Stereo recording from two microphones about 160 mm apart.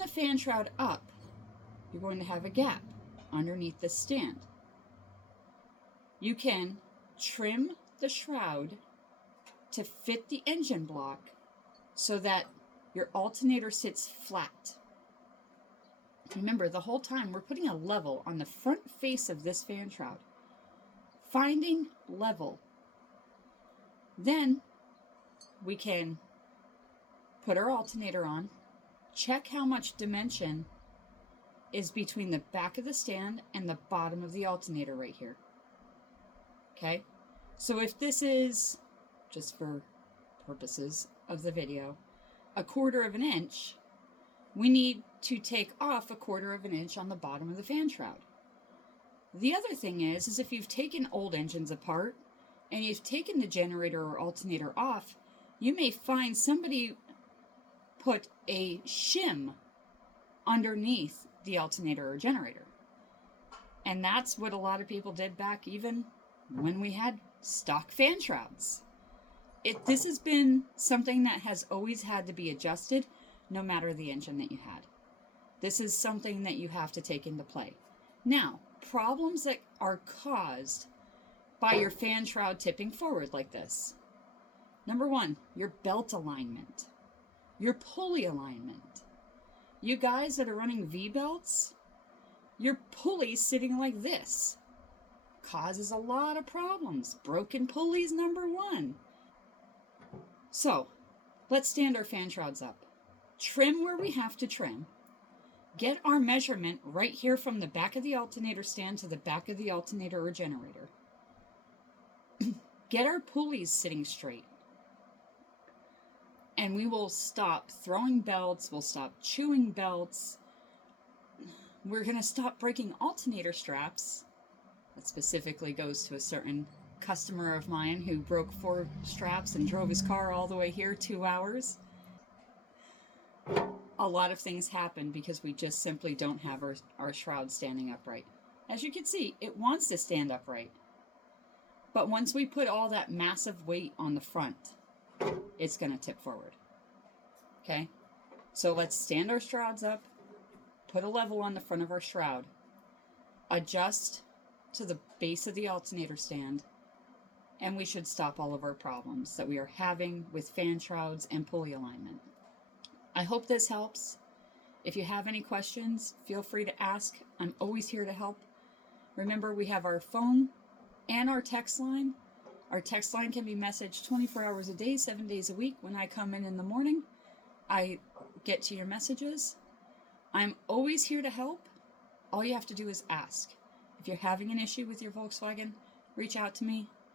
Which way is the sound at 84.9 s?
45° right (ahead or behind).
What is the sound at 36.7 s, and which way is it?
A woman's voice, 45° right (ahead or behind).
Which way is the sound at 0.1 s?
45° right (ahead or behind).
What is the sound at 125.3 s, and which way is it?
Speech, 45° right (ahead or behind).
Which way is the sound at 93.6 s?
45° right (ahead or behind).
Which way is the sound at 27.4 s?
45° right (ahead or behind).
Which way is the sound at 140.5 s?
35° right (ahead or behind).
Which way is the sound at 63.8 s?
45° right (ahead or behind).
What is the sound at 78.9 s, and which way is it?
Speech, 45° right (ahead or behind).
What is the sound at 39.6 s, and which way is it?
Speech, 35° right (ahead or behind).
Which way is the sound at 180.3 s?
45° right (ahead or behind).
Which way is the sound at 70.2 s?
45° right (ahead or behind).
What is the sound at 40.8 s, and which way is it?
A woman's voice, 45° right (ahead or behind).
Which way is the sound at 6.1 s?
45° right (ahead or behind).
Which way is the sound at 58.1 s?
45° right (ahead or behind).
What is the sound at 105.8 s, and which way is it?
Speech, 45° right (ahead or behind).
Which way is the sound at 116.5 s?
45° right (ahead or behind).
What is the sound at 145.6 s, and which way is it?
A woman's voice, 45° right (ahead or behind).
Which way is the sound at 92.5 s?
45° right (ahead or behind).